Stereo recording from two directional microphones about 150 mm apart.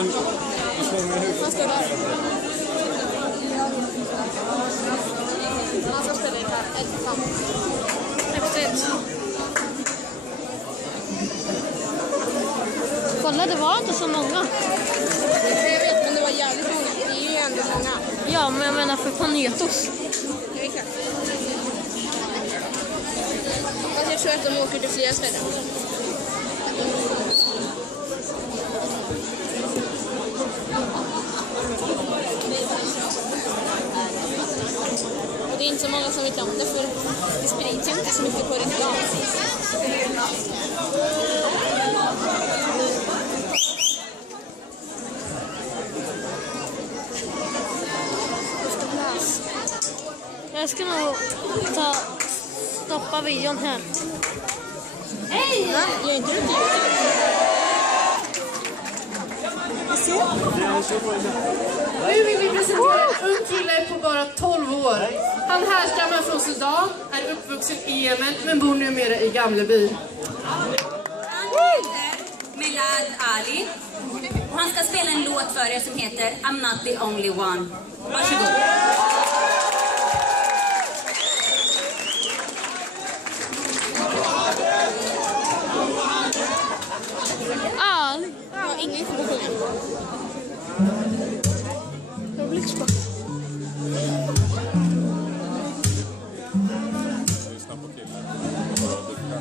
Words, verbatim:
Vad står där? Han första det här ett fram. Efter. Kolla, det var inte så många. Jag vet, men det var jävligt många. Det är ju ändå många. Ja, men jag menar för Panetos. Ja, exakt. Jag tror att de åker till flera ställen. Och det är inte så många som vet om det, för det sprids ju inte så mycket på reklam. Jag ska nog ta, stoppa videon här. Hej! Va? Jag är inte riktigt. Nu vill vi presentera en ung kille på bara tolv år. Han härstammar från Sudan, är uppvuxen i Yemen men bor numera i Gamleby. Han heter Milad Ali. Och han ska spela en låt för er som heter I'm Not The Only One. Varsågod. Ali. Ja, ingen information. Jag blir lyssna.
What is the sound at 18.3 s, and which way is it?
A woman's voice, 5° right (ahead or behind).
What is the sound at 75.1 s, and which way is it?
A man's voice, 10° left (ahead or behind).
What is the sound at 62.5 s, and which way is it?
A man's voice, 15° left (ahead or behind).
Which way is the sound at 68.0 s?
15° left (ahead or behind).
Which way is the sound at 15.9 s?
40° left (ahead or behind).